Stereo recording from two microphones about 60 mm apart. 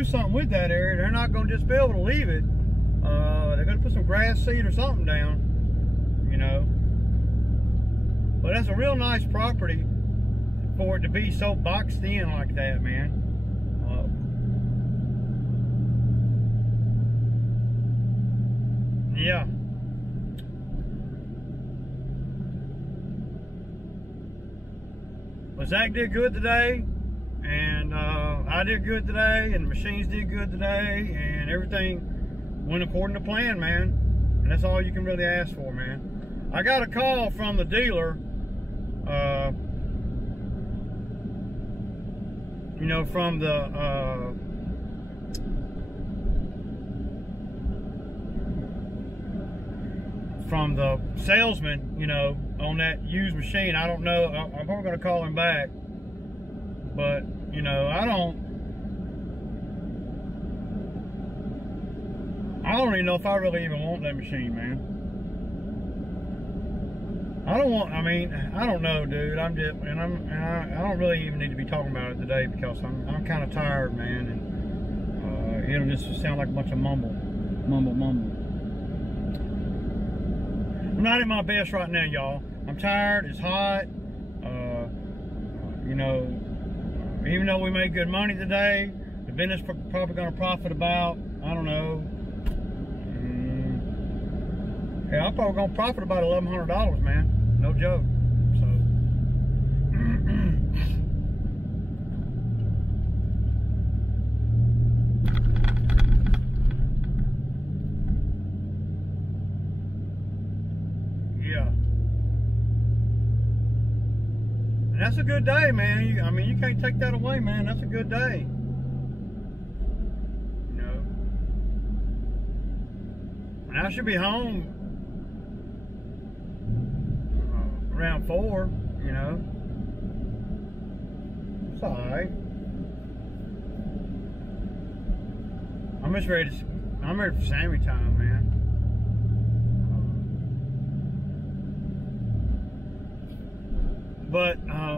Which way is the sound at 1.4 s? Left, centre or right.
Right.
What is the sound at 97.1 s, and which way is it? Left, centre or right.
Vehicle, right.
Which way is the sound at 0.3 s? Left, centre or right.
Right.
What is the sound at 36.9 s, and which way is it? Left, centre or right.
Speech, right.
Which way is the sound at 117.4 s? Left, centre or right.
Right.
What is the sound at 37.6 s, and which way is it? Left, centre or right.
Speech, right.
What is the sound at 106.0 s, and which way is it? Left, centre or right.
Vehicle, centre.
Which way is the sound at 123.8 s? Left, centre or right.
Right.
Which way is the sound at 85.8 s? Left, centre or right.
Right.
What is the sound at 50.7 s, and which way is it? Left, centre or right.
Speech, right.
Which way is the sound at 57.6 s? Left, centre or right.
Right.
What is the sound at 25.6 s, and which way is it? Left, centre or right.
Speech, right.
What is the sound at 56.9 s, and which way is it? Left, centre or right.
Speech, right.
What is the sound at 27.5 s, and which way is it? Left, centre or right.
Speech, right.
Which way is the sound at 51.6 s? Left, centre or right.
Right.